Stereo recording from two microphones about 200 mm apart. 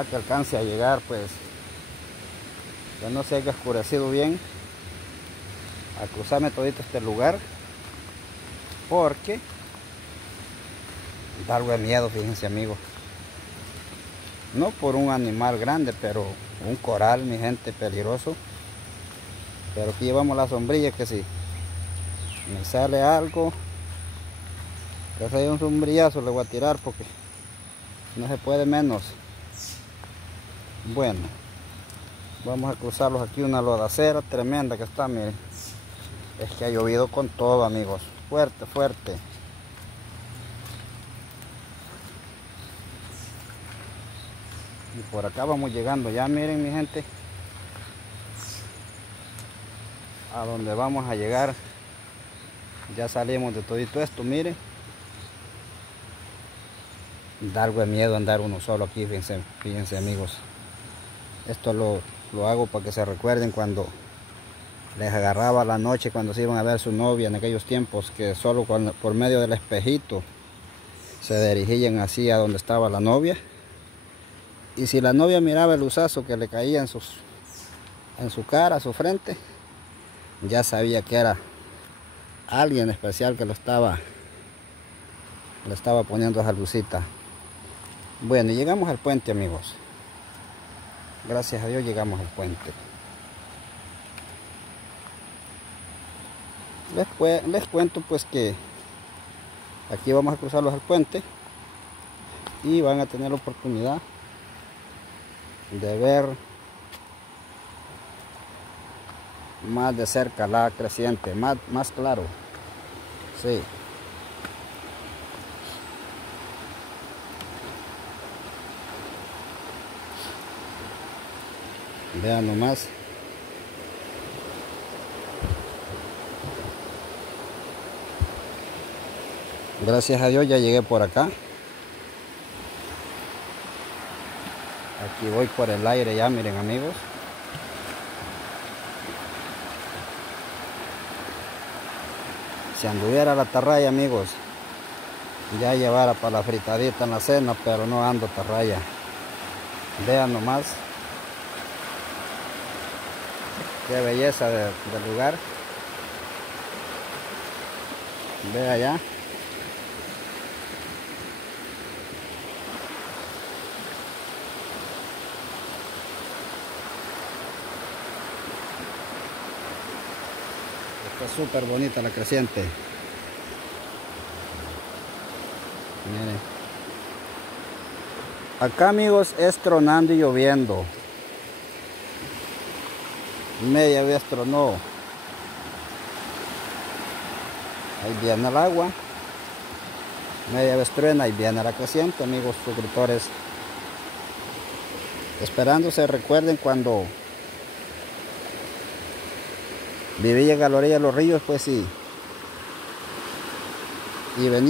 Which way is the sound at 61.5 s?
25° left (ahead or behind).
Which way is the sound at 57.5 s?
25° left (ahead or behind).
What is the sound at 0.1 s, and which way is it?
Speech, 15° left (ahead or behind).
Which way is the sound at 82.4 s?
35° left (ahead or behind).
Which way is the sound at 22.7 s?
15° left (ahead or behind).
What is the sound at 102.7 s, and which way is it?
Speech, 25° left (ahead or behind).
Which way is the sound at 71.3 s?
25° left (ahead or behind).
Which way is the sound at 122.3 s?
40° left (ahead or behind).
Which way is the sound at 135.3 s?
10° left (ahead or behind).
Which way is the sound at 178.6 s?
10° left (ahead or behind).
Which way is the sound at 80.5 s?
30° left (ahead or behind).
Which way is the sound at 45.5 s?
15° left (ahead or behind).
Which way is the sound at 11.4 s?
15° left (ahead or behind).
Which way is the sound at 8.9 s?
10° left (ahead or behind).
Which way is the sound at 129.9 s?
25° left (ahead or behind).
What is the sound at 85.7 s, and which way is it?
Speech, 30° left (ahead or behind).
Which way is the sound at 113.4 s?
15° left (ahead or behind).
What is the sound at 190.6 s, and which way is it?
Speech, 15° left (ahead or behind).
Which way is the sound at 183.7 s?
20° left (ahead or behind).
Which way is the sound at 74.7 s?
25° left (ahead or behind).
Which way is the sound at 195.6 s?
25° left (ahead or behind).